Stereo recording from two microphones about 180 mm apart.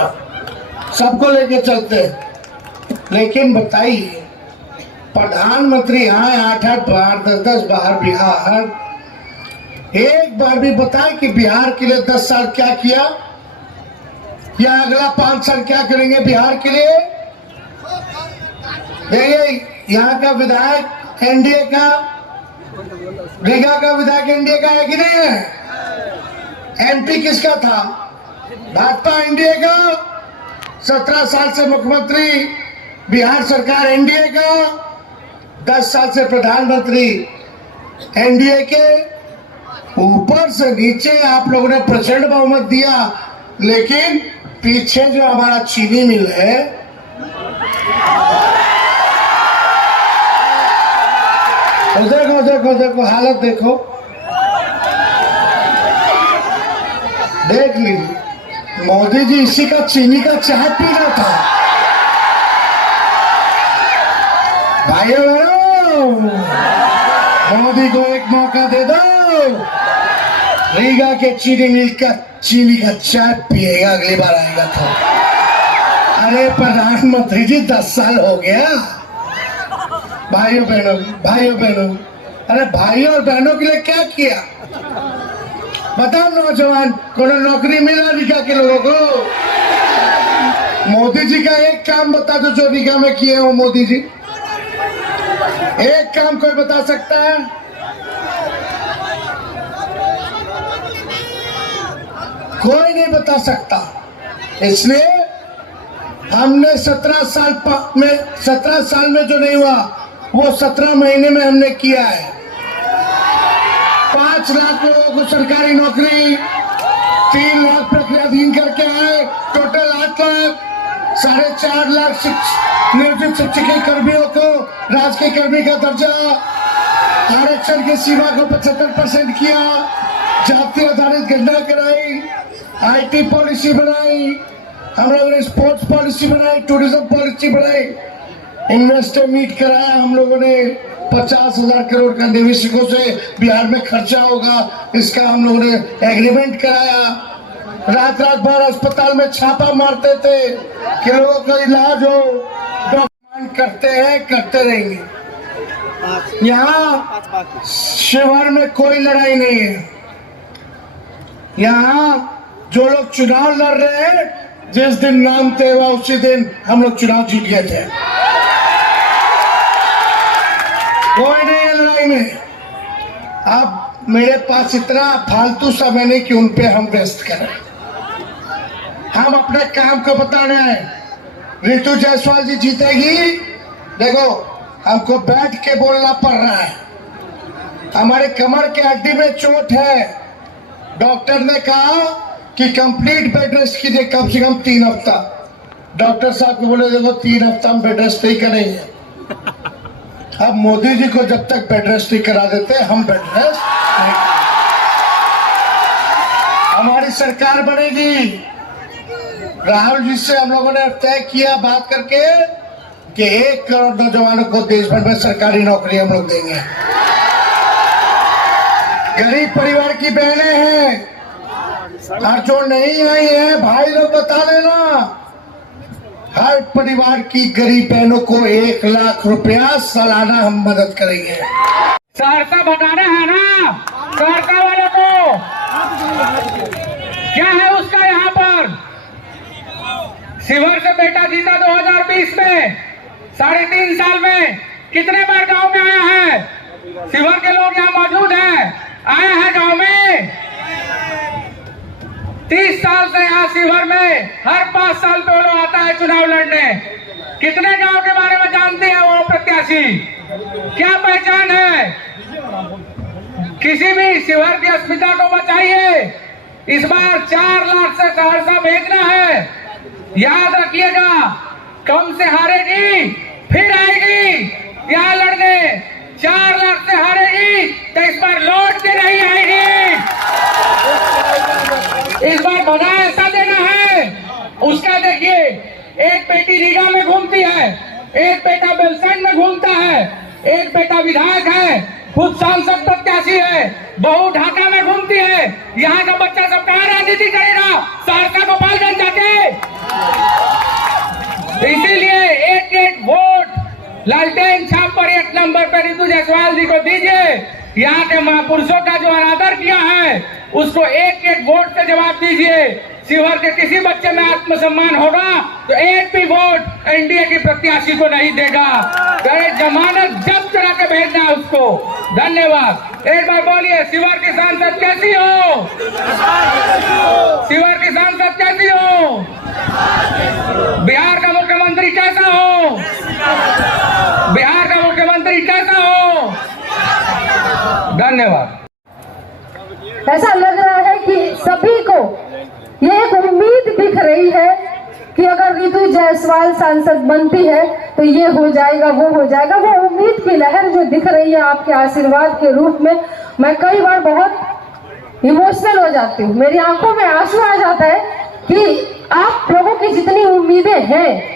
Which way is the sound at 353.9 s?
15° left (ahead or behind).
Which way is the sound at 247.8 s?
55° left (ahead or behind).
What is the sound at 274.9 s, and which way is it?
A man's voice, 45° left (ahead or behind).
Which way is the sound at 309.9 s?
45° left (ahead or behind).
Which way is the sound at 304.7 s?
45° left (ahead or behind).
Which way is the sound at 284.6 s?
45° right (ahead or behind).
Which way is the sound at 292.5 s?
40° left (ahead or behind).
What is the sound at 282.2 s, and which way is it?
Speech, 20° right (ahead or behind).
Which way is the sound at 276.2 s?
45° left (ahead or behind).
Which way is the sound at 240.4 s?
45° left (ahead or behind).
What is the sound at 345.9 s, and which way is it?
A woman's voice, 15° left (ahead or behind).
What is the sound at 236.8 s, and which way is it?
Run, 40° left (ahead or behind).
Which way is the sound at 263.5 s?
70° left (ahead or behind).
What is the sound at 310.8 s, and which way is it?
A man's voice, 55° left (ahead or behind).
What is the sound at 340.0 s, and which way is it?
A woman's voice, 15° left (ahead or behind).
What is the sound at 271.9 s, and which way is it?
A man's voice, 55° left (ahead or behind).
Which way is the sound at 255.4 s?
70° left (ahead or behind).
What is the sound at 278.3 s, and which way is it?
Speech, 50° left (ahead or behind).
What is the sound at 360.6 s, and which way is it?
A woman's voice, 15° left (ahead or behind).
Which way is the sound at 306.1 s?
45° left (ahead or behind).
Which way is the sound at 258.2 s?
65° left (ahead or behind).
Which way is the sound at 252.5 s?
60° left (ahead or behind).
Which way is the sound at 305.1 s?
60° left (ahead or behind).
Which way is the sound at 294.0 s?
45° left (ahead or behind).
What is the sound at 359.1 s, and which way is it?
A woman's voice, 20° left (ahead or behind).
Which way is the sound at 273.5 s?
50° left (ahead or behind).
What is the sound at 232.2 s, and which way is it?
Speech, 50° left (ahead or behind).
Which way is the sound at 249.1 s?
65° left (ahead or behind).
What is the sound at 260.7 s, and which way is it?
A man's voice, 65° left (ahead or behind).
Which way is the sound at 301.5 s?
45° left (ahead or behind).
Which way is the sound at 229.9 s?
65° left (ahead or behind).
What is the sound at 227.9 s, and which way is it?
Speech, 65° left (ahead or behind).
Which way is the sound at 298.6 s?
45° left (ahead or behind).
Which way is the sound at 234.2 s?
50° left (ahead or behind).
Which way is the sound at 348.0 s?
15° left (ahead or behind).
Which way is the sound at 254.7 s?
60° left (ahead or behind).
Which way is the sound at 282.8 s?
50° right (ahead or behind).